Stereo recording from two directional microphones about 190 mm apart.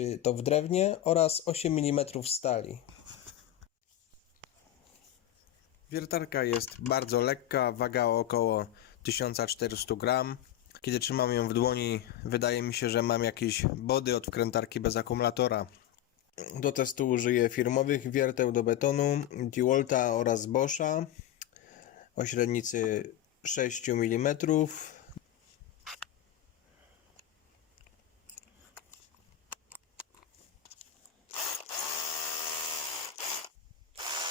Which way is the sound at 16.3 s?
40° left (ahead or behind).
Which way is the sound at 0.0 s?
35° left (ahead or behind).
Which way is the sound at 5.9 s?
55° left (ahead or behind).